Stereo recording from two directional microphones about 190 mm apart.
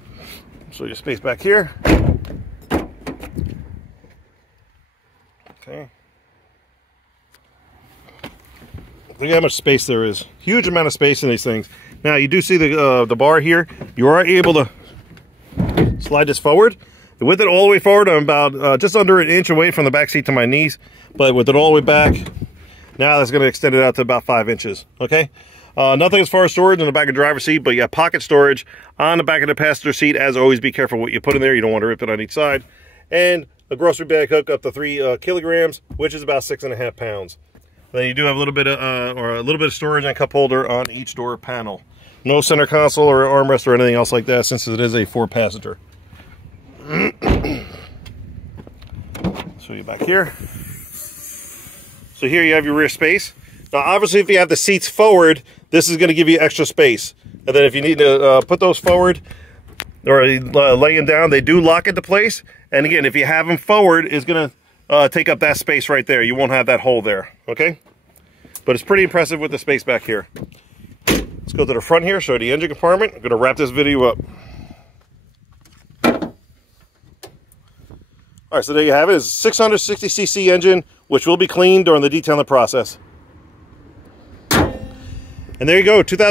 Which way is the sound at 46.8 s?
25° left (ahead or behind).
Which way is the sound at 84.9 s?
10° left (ahead or behind).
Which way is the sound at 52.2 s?
5° left (ahead or behind).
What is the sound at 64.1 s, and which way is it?
Speech, 20° left (ahead or behind).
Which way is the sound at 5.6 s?
10° left (ahead or behind).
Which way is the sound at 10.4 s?
20° left (ahead or behind).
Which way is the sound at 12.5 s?
Centre (ahead or behind).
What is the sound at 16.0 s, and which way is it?
Door, 40° left (ahead or behind).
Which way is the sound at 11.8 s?
15° left (ahead or behind).